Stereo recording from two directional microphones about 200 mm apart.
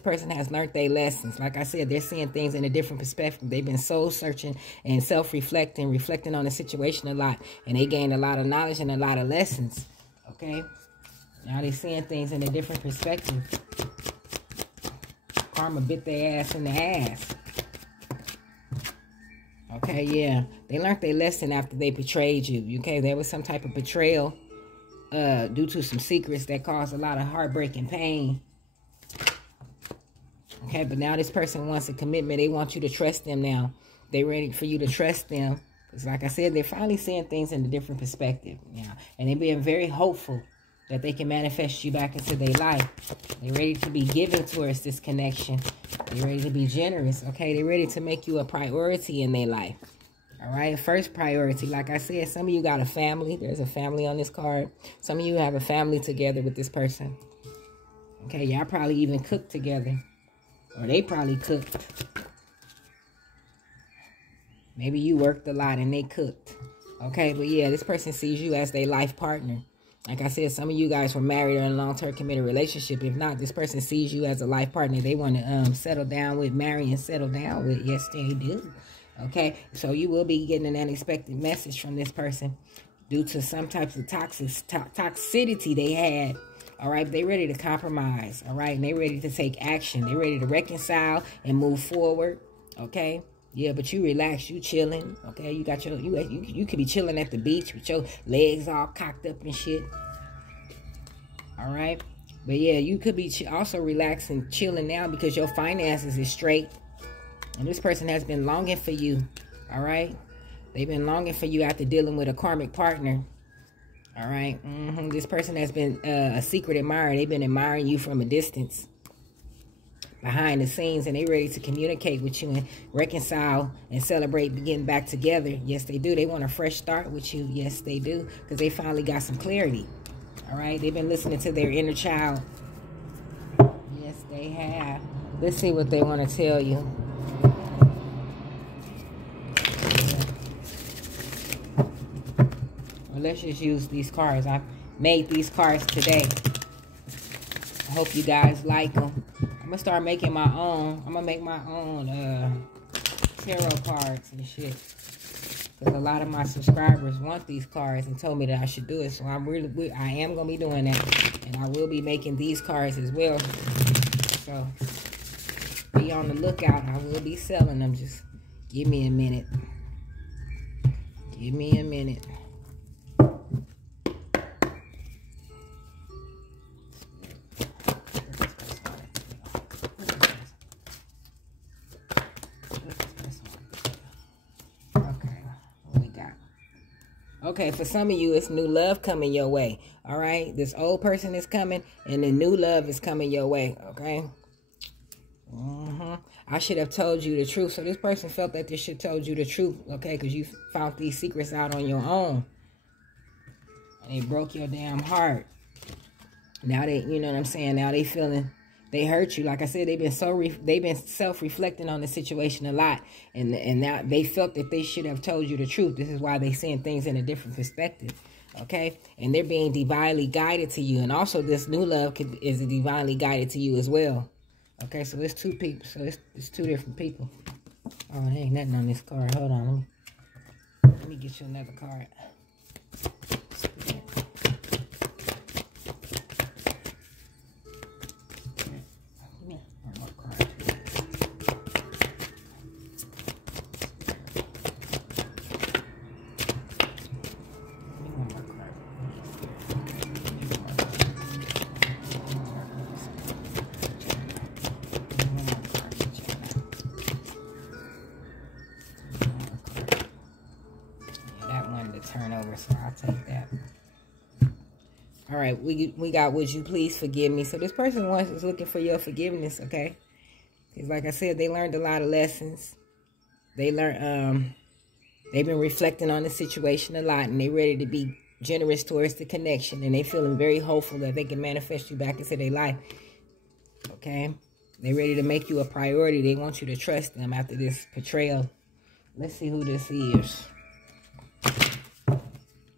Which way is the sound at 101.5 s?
45° left (ahead or behind).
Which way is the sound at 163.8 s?
35° left (ahead or behind).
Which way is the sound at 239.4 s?
40° left (ahead or behind).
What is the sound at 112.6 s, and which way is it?
Speech, 40° left (ahead or behind).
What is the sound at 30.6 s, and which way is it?
Speech, 40° left (ahead or behind).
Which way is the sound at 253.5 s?
40° left (ahead or behind).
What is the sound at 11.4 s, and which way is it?
Speech, 40° left (ahead or behind).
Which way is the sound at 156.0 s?
45° left (ahead or behind).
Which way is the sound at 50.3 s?
40° left (ahead or behind).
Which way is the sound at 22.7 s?
30° left (ahead or behind).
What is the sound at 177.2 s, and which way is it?
Shuffling cards, 35° left (ahead or behind).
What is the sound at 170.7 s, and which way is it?
Music, 40° left (ahead or behind).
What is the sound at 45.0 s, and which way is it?
Speech, 40° left (ahead or behind).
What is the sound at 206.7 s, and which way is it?
Speech, 40° left (ahead or behind).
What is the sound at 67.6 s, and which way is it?
Speech, 35° left (ahead or behind).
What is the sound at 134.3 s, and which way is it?
Speech, 40° left (ahead or behind).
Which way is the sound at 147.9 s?
40° left (ahead or behind).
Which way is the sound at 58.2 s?
45° left (ahead or behind).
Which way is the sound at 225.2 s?
35° left (ahead or behind).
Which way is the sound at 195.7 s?
30° left (ahead or behind).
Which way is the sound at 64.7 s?
40° left (ahead or behind).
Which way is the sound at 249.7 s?
35° left (ahead or behind).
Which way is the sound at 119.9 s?
40° left (ahead or behind).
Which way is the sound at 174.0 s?
45° left (ahead or behind).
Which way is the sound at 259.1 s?
35° left (ahead or behind).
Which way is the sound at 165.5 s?
45° left (ahead or behind).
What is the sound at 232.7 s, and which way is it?
Shuffling cards, 35° left (ahead or behind).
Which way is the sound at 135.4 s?
25° left (ahead or behind).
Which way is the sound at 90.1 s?
40° left (ahead or behind).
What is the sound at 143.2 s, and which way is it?
Speech, 45° left (ahead or behind).